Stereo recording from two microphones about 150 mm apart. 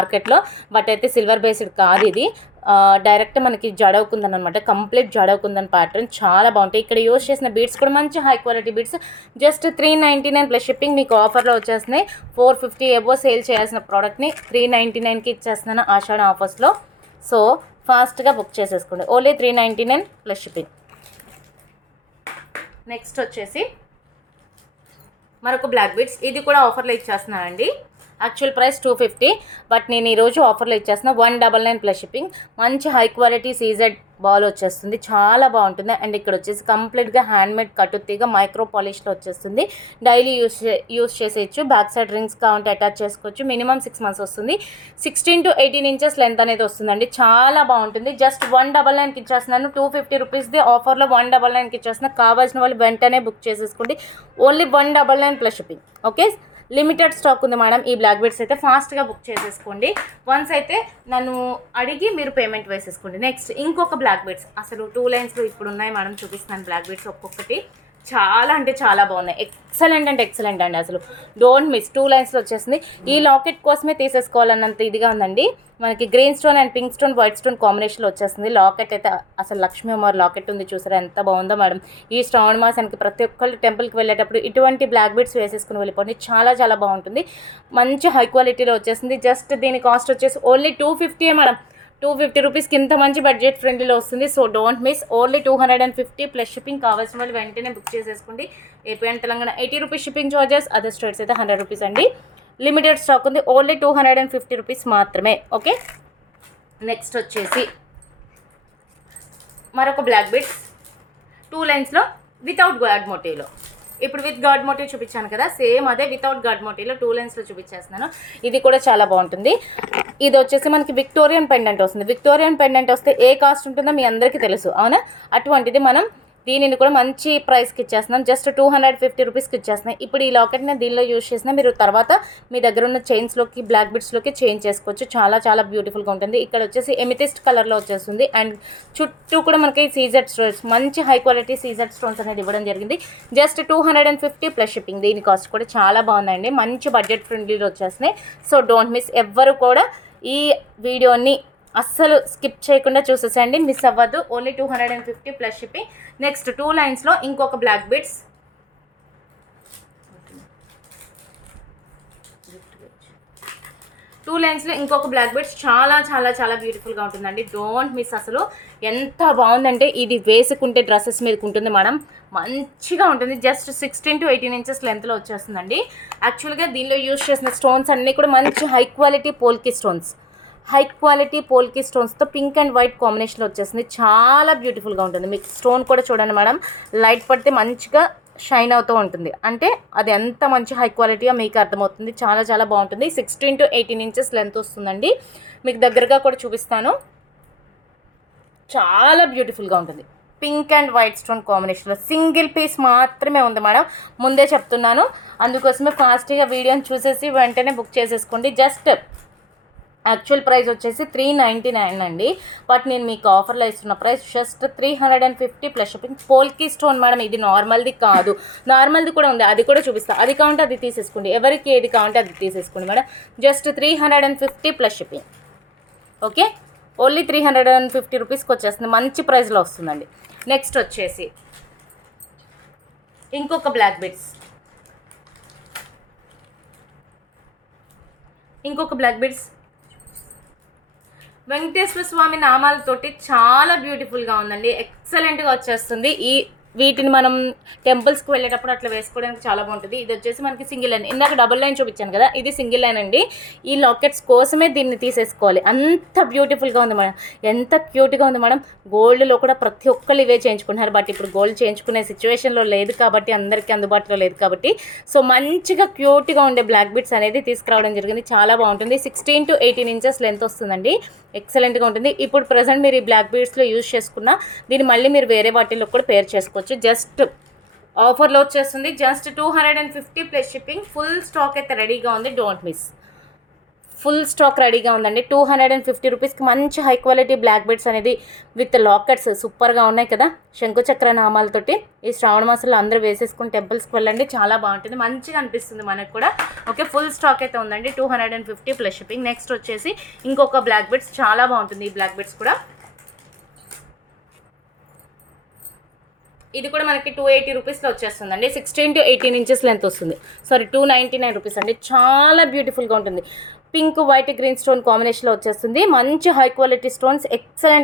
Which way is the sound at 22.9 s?
5° right (ahead or behind).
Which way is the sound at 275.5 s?
35° right (ahead or behind).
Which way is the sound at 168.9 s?
35° right (ahead or behind).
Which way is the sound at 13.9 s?
45° right (ahead or behind).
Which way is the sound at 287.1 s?
25° right (ahead or behind).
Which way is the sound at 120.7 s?
30° right (ahead or behind).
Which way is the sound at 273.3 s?
30° right (ahead or behind).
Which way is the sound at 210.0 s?
30° right (ahead or behind).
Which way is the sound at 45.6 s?
30° right (ahead or behind).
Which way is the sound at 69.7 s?
30° right (ahead or behind).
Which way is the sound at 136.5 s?
30° right (ahead or behind).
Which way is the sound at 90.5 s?
40° right (ahead or behind).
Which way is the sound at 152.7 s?
35° right (ahead or behind).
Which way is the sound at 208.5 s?
30° right (ahead or behind).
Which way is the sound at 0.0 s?
35° right (ahead or behind).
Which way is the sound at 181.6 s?
25° right (ahead or behind).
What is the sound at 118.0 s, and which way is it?
A woman's voice, 35° right (ahead or behind).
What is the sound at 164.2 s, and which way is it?
A woman's voice, 15° right (ahead or behind).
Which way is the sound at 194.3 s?
35° right (ahead or behind).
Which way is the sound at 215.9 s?
45° right (ahead or behind).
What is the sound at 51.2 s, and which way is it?
A woman's voice, 40° right (ahead or behind).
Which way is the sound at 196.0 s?
30° right (ahead or behind).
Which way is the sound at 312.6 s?
30° right (ahead or behind).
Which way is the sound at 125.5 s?
35° right (ahead or behind).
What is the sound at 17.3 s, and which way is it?
A woman's voice, 35° left (ahead or behind).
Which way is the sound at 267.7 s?
35° right (ahead or behind).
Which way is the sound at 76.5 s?
35° right (ahead or behind).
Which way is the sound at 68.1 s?
15° right (ahead or behind).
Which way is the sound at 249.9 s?
20° right (ahead or behind).